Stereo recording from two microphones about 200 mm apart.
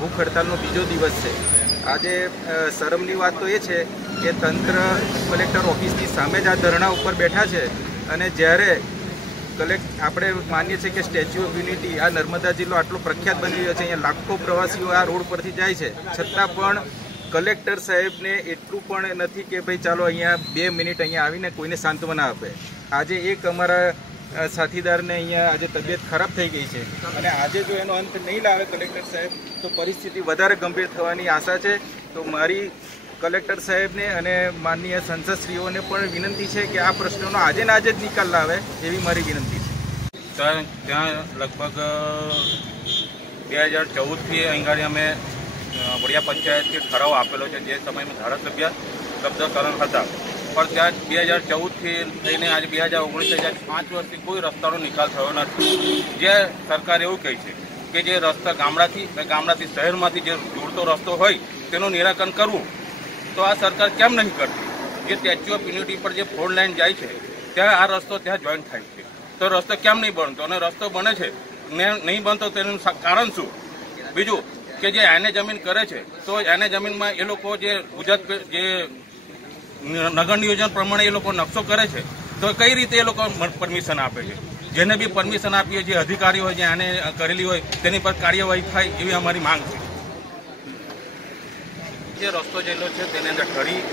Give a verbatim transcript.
ભૂખ હડતાલનો બીજો દિવસ છે। આજે શરમની વાત તો એ છે કે તંત્ર કલેક્ટર ઓફિસની સામે જ આ ધરણા ઉપર બેઠા છે અને જ્યારે કલેક્ટ આપણે માનીએ છીએ કે સ્ટેચ્યુ ઓફ યુનિટી આ નર્મદા જિલ્લો આટલો પ્રખ્યાત બની રહ્યો છે, અહીંયા લાખો પ્રવાસીઓ આ રોડ પરથી જાય છે, છતાં પણ કલેક્ટર સાહેબને એટલું પણ નથી કે ભાઈ ચાલો અહીંયા બે મિનિટ અહીંયા આવીને કોઈને સાંત્વના આપે। આજે એક અમારા સાથીદારને અહીંયા આજે તબિયત ખરાબ થઈ ગઈ છે અને આજે જો એનો અંત નહીં લાવે કલેક્ટર સાહેબ તો પરિસ્થિતિ વધારે ગંભીર થવાની આશા છે। તો મારી કલેક્ટર સાહેબને અને માનનીય સંસદશ્રીઓને પણ વિનંતી છે કે આ પ્રશ્નોનો આજે ને આજે જ નિકાલ લાવે એવી મારી વિનંતી છે। ત્યાં ત્યાં લગભગ બે હજાર ચૌદથી અહીં આગળ અમે વડિયા પંચાયતથી ઠરાવ આપેલો છે, જે સમયમાં ધારાસભ્ય કબજાકરણ હતા, પણ ત્યાં બે હજાર ચૌદથી થઈને આજે બે હજાર ઓગણીસ હજાર પાંચ વર્ષથી કોઈ રસ્તાનો નિકાલ થયો નથી। જે સરકાર એવું કહે છે કે જે રસ્તા ગામડાથી ગામડાથી શહેરમાંથી જે જોડતો રસ્તો હોય તેનું નિરાકરણ કરવું, તો આ સરકાર કેમ નહીં કરતી? જે સ્ટેચ્યુ ઓફ યુનિટી પર જે ફોર લાઇન જાય છે ત્યાં આ રસ્તો ત્યાં જોઈન્ટ થાય છે, તો રસ્તો કેમ નહીં બનતો? અને રસ્તો બને છે નહીં બનતો તેનું કારણ શું? બીજું કે જે એને જમીન કરે છે તો એને જમીનમાં એ લોકો જે ગુજરાત જે નગર નિયોજન પ્રમાણે એ લોકો નકશો કરે છે તો કઈ રીતે એ લોકો પરમિશન આપે છે? જેને બી પરમિશન આપીએ જે અધિકારી હોય જે આને કરેલી હોય તેની પર કાર્યવાહી થાય એવી અમારી માંગ છે। જે રસ્તો જેલો છે તેની અંદર ઠરી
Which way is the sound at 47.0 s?
5° left (ahead or behind).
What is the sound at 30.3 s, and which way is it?
Speech, centre (ahead or behind).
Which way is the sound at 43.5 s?
10° left (ahead or behind).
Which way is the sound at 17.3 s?
Centre (ahead or behind).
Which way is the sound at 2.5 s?
5° left (ahead or behind).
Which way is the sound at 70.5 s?
Centre (ahead or behind).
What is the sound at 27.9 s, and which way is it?
Speech, 40° right (ahead or behind).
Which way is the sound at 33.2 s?
5° left (ahead or behind).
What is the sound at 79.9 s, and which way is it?
A man's voice, 5° left (ahead or behind).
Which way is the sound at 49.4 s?
10° left (ahead or behind).